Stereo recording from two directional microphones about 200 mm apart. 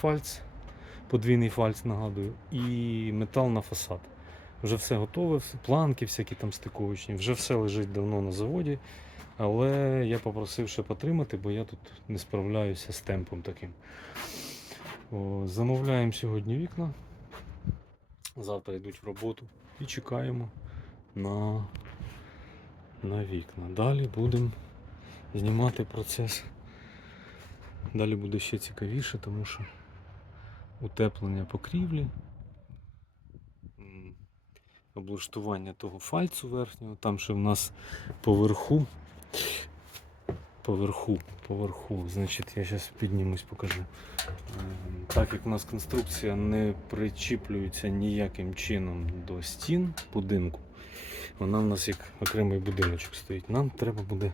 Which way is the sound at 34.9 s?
40° left (ahead or behind).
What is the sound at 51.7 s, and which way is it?
Speech, 5° right (ahead or behind).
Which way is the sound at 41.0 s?
50° left (ahead or behind).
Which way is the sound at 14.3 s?
Centre (ahead or behind).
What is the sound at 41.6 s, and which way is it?
Speech, 10° left (ahead or behind).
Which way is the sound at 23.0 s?
35° left (ahead or behind).